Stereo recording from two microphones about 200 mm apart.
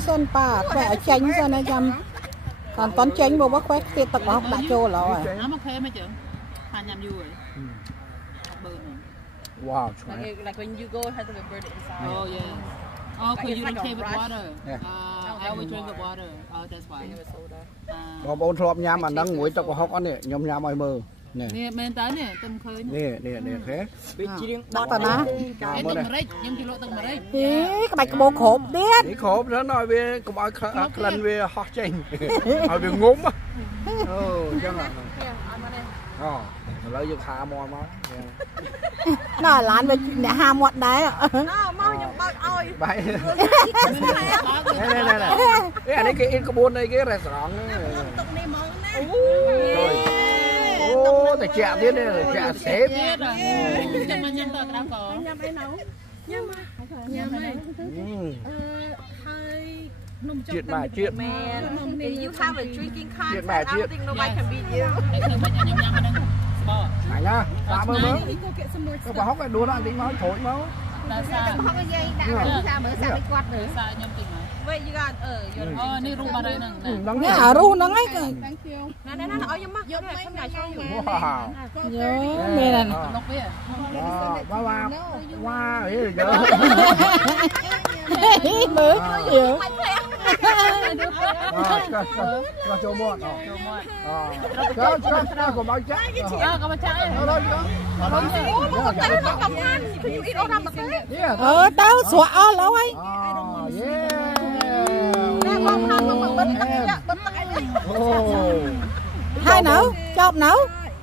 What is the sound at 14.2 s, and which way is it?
Speech, 30° right (ahead or behind).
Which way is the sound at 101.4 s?
25° right (ahead or behind).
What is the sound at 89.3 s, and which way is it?
Speech, 20° right (ahead or behind).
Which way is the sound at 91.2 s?
20° right (ahead or behind).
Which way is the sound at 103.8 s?
20° left (ahead or behind).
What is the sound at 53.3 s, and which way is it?
Speech, 55° right (ahead or behind).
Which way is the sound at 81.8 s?
40° right (ahead or behind).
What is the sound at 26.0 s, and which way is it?
Speech, 45° right (ahead or behind).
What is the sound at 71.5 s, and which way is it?
Speech, 55° right (ahead or behind).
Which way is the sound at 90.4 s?
20° right (ahead or behind).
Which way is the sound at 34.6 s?
15° right (ahead or behind).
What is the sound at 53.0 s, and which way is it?
Speech, 30° right (ahead or behind).